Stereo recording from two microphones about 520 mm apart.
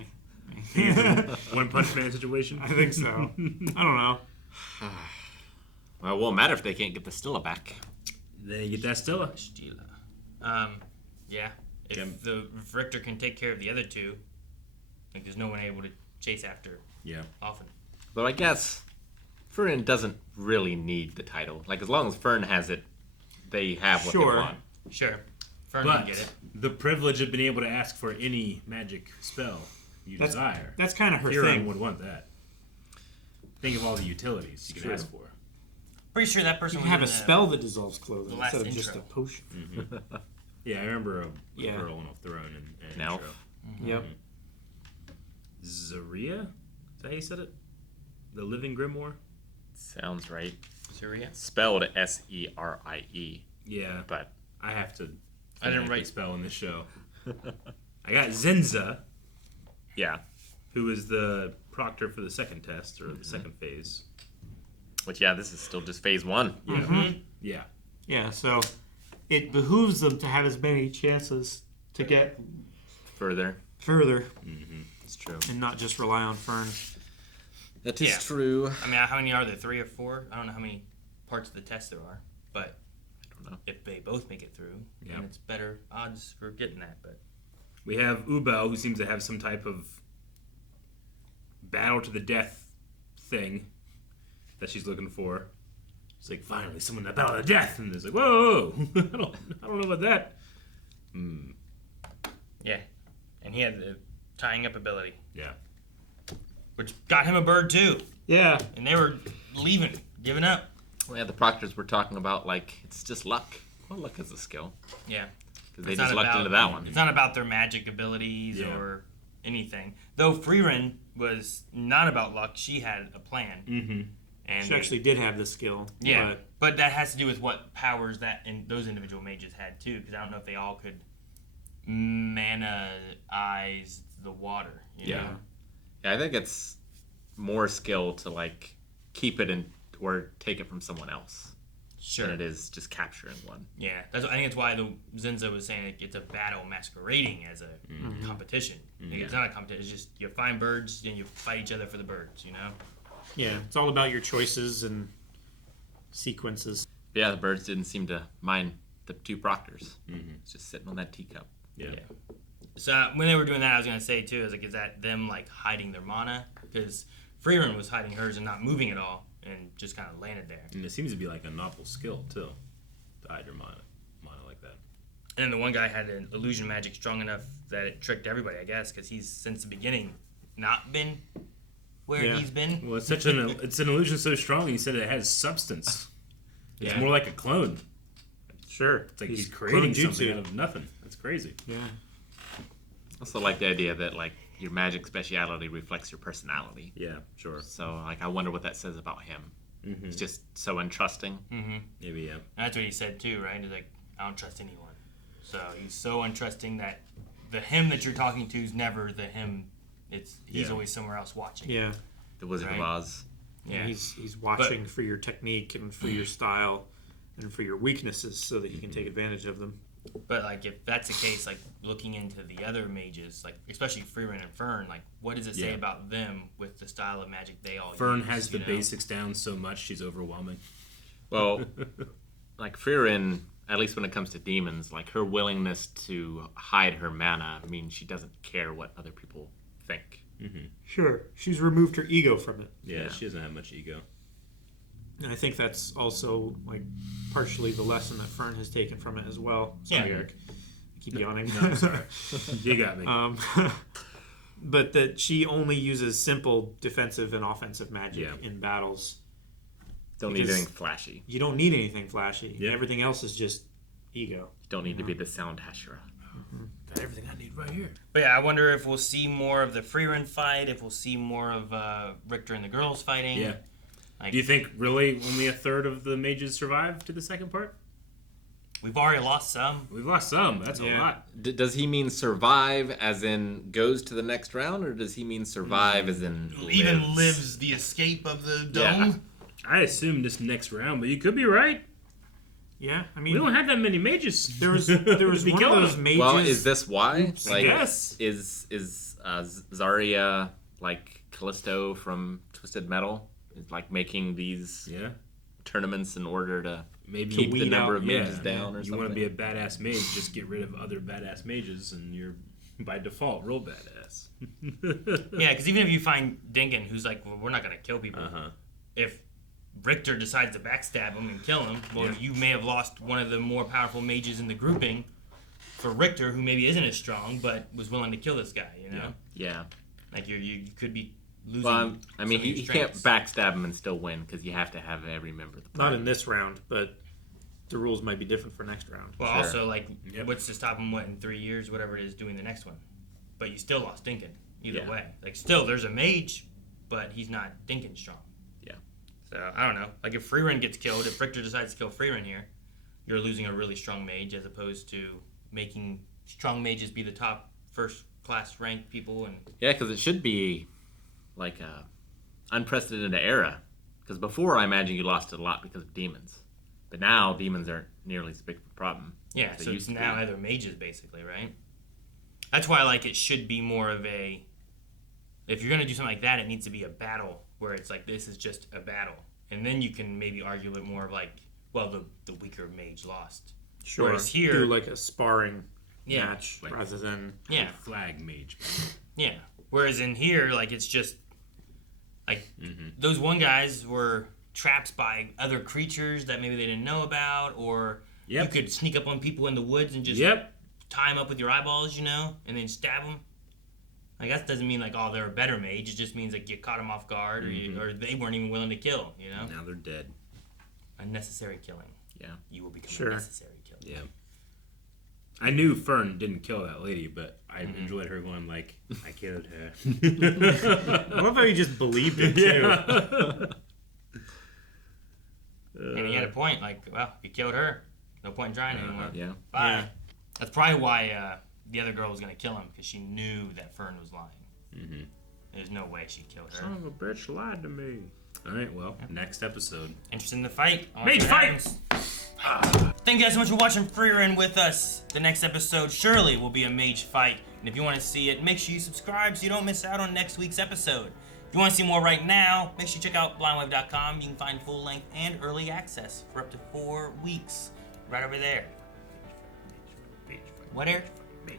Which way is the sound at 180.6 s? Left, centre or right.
Left.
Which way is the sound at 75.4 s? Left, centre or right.
Left.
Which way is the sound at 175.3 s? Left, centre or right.
Left.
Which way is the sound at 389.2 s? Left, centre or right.
Left.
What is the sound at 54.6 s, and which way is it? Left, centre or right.
Speech, right.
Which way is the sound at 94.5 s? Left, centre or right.
Right.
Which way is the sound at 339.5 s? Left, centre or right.
Left.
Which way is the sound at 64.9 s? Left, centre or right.
Centre.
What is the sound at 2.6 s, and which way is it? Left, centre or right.
Speech, left.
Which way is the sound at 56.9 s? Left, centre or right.
Centre.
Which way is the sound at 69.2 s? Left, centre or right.
Left.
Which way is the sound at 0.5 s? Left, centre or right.
Left.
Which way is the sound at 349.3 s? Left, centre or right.
Left.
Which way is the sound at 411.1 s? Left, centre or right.
Left.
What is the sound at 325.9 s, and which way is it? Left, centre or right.
Speech, left.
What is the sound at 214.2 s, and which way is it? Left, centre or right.
Speech, left.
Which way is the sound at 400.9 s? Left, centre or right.
Left.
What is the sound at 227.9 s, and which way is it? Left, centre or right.
Speech, right.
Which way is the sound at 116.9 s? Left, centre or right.
Left.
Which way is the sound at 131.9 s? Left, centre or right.
Left.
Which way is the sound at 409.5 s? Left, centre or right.
Right.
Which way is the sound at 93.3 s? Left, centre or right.
Right.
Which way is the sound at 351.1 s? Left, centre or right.
Left.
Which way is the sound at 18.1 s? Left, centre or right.
Centre.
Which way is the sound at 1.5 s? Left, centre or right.
Right.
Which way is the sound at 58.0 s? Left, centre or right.
Right.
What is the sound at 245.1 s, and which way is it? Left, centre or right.
Speech, left.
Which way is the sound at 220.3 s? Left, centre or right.
Left.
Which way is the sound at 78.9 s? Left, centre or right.
Left.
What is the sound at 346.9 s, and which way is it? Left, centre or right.
Speech, left.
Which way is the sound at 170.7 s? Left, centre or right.
Right.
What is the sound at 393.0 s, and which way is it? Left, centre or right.
A man's voice, left.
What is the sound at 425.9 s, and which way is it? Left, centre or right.
Speech, left.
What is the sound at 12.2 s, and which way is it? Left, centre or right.
Speech, left.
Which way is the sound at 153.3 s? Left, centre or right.
Left.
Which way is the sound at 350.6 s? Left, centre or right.
Left.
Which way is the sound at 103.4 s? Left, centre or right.
Left.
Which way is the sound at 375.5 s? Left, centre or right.
Left.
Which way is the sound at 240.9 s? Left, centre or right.
Left.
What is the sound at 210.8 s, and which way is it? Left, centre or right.
Speech, left.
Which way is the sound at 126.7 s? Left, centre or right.
Left.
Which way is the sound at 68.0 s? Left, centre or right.
Left.